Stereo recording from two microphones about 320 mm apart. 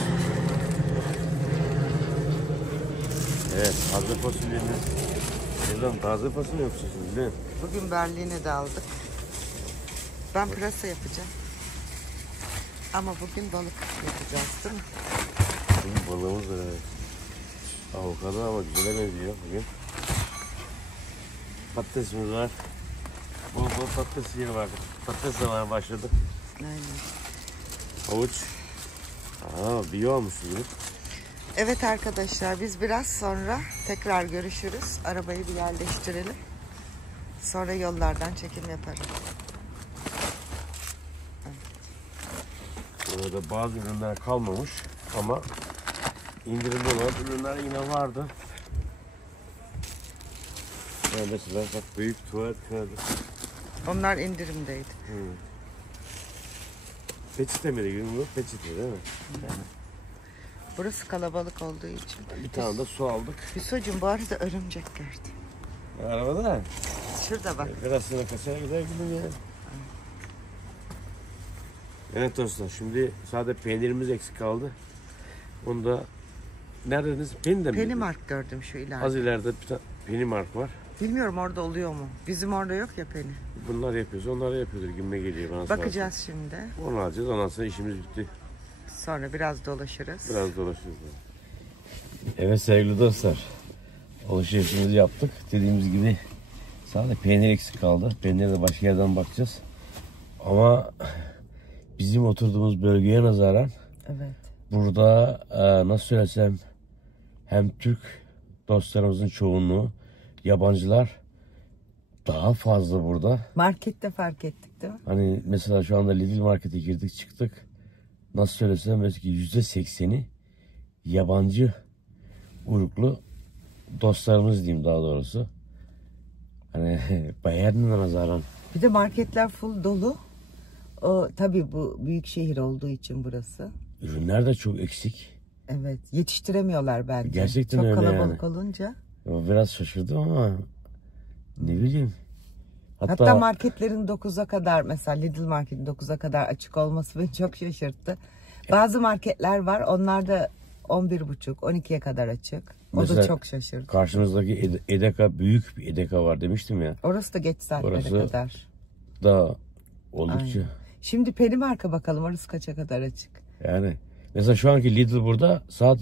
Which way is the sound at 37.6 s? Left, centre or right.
Centre.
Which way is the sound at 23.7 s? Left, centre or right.
Centre.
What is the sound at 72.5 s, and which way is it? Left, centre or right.
Speech, centre.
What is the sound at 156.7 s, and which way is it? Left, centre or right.
A man's voice, centre.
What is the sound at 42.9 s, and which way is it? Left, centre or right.
Speech, centre.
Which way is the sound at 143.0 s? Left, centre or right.
Centre.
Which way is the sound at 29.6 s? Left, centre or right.
Centre.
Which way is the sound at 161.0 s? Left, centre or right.
Centre.